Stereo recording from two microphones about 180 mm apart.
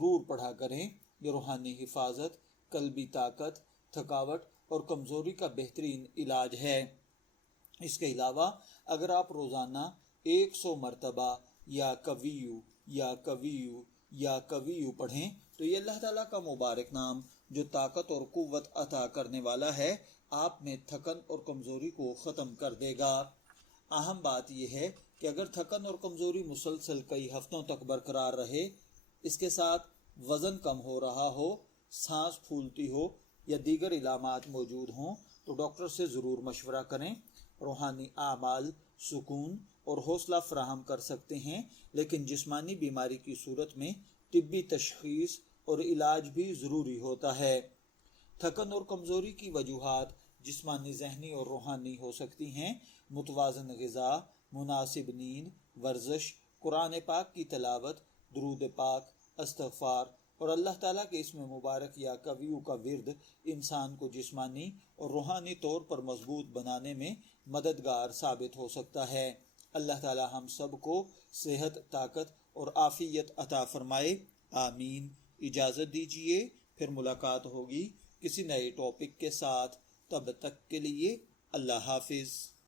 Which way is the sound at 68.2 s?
40° left (ahead or behind).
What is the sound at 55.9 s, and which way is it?
A man's voice, 40° left (ahead or behind).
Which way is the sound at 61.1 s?
35° left (ahead or behind).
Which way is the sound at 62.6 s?
35° left (ahead or behind).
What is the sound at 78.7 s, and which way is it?
Speech, 45° left (ahead or behind).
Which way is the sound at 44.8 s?
35° left (ahead or behind).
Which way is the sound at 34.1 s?
50° left (ahead or behind).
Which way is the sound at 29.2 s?
45° left (ahead or behind).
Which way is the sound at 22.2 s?
55° left (ahead or behind).